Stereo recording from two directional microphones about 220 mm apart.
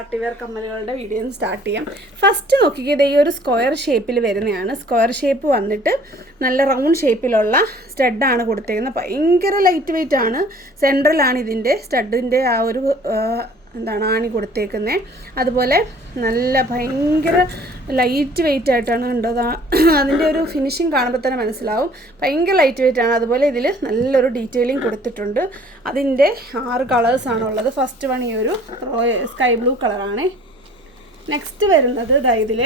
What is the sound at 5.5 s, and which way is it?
A woman's voice, 40° right (ahead or behind).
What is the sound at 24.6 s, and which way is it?
Speech, 40° right (ahead or behind).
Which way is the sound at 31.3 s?
65° right (ahead or behind).